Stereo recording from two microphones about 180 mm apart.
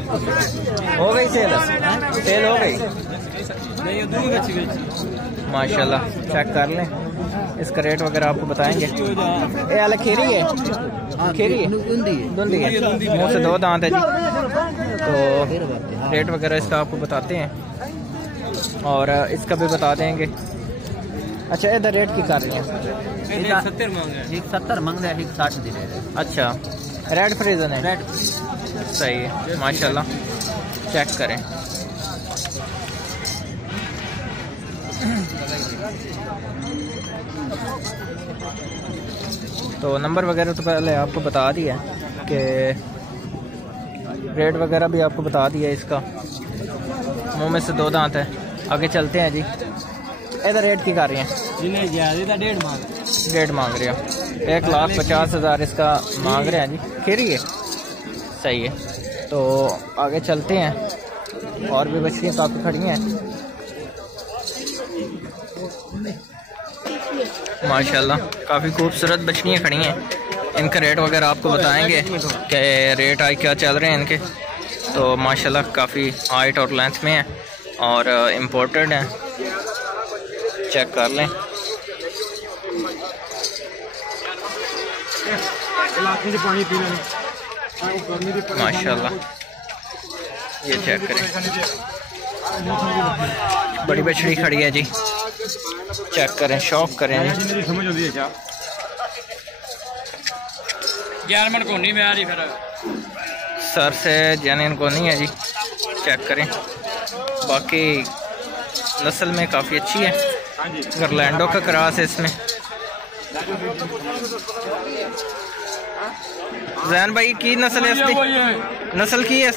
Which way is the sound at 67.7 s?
Centre (ahead or behind).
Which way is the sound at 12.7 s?
50° left (ahead or behind).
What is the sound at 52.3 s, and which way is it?
Speech, 30° left (ahead or behind).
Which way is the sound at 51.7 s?
50° left (ahead or behind).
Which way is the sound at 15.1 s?
5° right (ahead or behind).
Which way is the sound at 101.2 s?
70° right (ahead or behind).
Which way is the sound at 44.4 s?
10° right (ahead or behind).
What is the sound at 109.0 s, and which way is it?
Speech, centre (ahead or behind).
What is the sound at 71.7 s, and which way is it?
Speech, 10° left (ahead or behind).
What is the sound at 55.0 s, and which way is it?
Speech, 10° right (ahead or behind).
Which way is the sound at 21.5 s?
20° right (ahead or behind).